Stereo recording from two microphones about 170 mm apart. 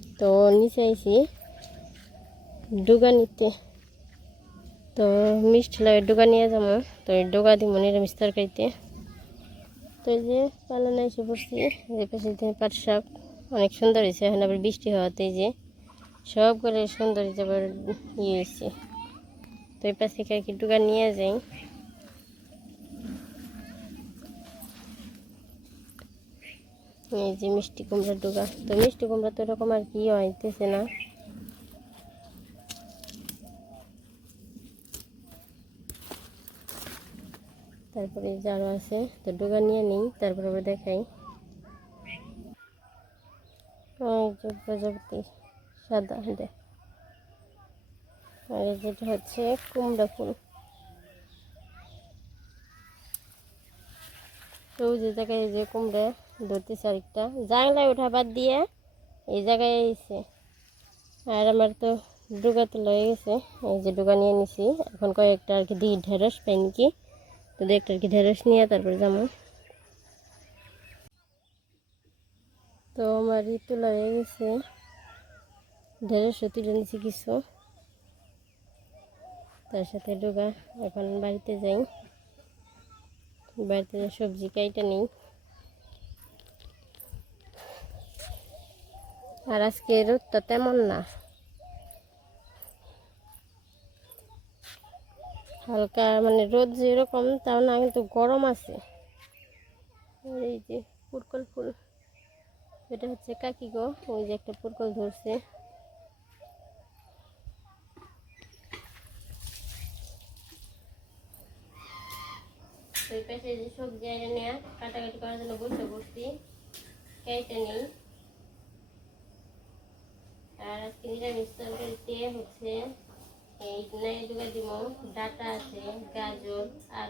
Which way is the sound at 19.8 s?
10° left (ahead or behind).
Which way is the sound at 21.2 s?
Centre (ahead or behind).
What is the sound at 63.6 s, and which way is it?
Speech, 20° right (ahead or behind).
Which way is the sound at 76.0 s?
30° right (ahead or behind).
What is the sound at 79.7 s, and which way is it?
Speech, 45° right (ahead or behind).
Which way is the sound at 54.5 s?
5° right (ahead or behind).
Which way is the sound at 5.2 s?
5° left (ahead or behind).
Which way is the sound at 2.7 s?
35° left (ahead or behind).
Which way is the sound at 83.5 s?
40° right (ahead or behind).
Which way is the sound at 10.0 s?
30° left (ahead or behind).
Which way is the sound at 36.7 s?
15° right (ahead or behind).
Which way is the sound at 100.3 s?
10° right (ahead or behind).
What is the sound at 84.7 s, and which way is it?
Speech, 35° right (ahead or behind).